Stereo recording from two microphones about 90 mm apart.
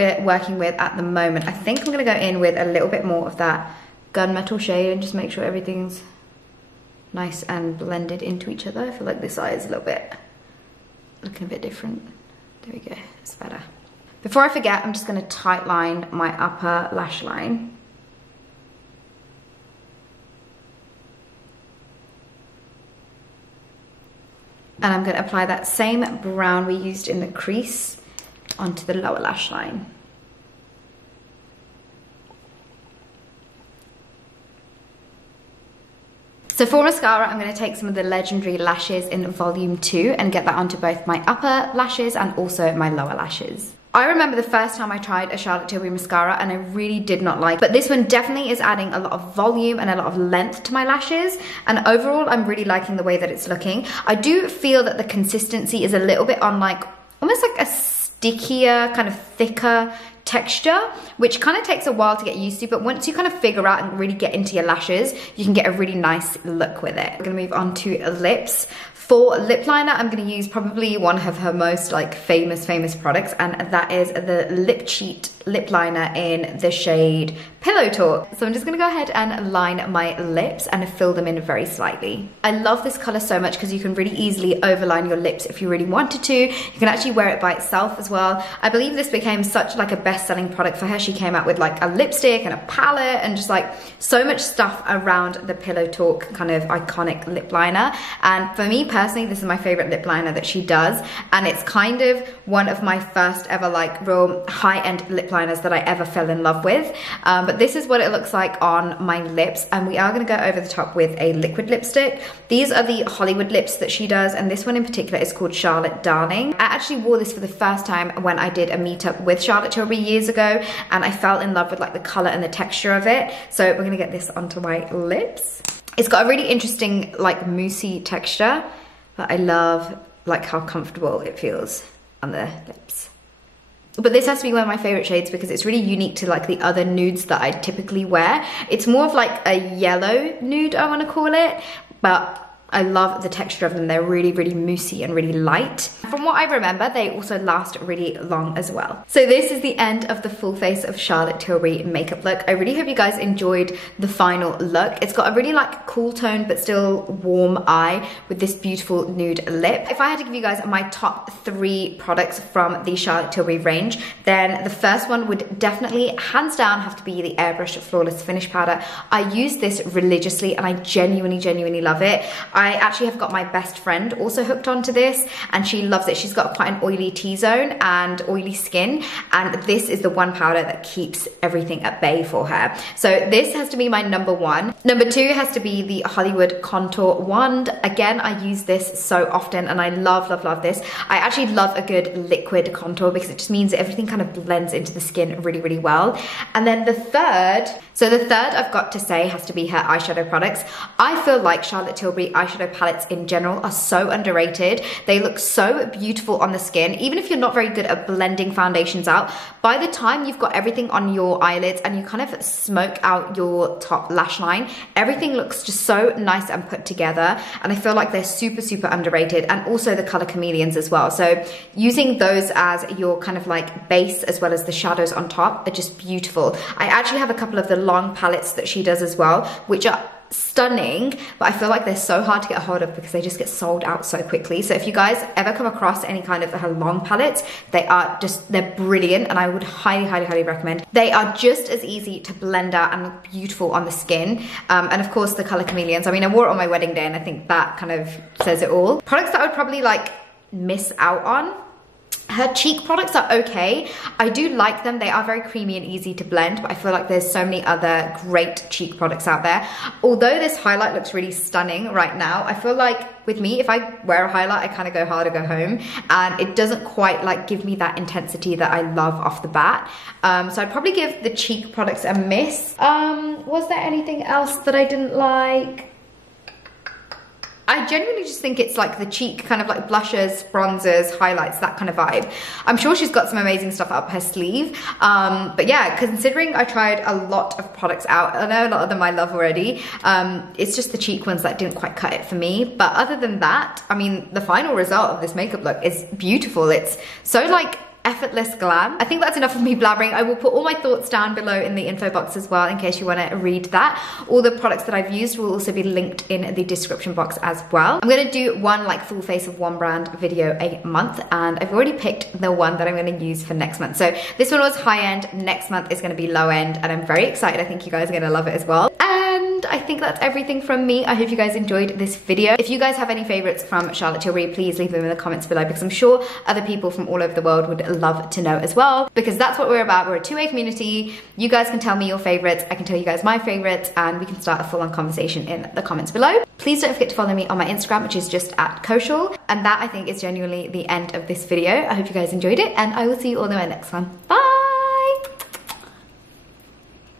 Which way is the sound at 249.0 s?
Centre (ahead or behind).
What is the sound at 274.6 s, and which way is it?
A woman's voice, 15° right (ahead or behind).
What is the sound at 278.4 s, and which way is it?
A woman's voice, 5° right (ahead or behind).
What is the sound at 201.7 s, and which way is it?
Speech, 20° left (ahead or behind).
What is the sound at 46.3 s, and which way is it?
A woman's voice, 5° right (ahead or behind).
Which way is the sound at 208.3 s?
5° right (ahead or behind).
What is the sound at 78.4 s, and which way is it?
A woman's voice, 5° right (ahead or behind).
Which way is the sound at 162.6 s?
5° right (ahead or behind).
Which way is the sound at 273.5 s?
10° left (ahead or behind).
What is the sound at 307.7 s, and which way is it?
A woman's voice, 5° right (ahead or behind).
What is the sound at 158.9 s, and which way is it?
A woman's voice, 15° right (ahead or behind).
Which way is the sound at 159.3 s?
Centre (ahead or behind).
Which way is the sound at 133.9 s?
5° right (ahead or behind).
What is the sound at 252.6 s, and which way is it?
A woman's voice, 10° right (ahead or behind).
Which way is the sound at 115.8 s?
10° right (ahead or behind).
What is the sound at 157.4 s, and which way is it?
A woman's voice, 5° right (ahead or behind).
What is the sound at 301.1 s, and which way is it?
A woman's voice, 10° right (ahead or behind).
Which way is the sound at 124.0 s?
10° right (ahead or behind).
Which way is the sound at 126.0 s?
5° right (ahead or behind).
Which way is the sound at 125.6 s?
15° left (ahead or behind).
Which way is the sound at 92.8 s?
5° right (ahead or behind).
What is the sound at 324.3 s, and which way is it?
A woman's voice, 5° right (ahead or behind).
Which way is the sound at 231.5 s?
5° right (ahead or behind).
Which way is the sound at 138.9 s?
15° right (ahead or behind).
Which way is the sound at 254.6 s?
5° right (ahead or behind).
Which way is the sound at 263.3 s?
5° right (ahead or behind).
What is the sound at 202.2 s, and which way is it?
A woman's voice, 5° right (ahead or behind).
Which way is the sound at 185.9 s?
Centre (ahead or behind).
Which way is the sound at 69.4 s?
10° right (ahead or behind).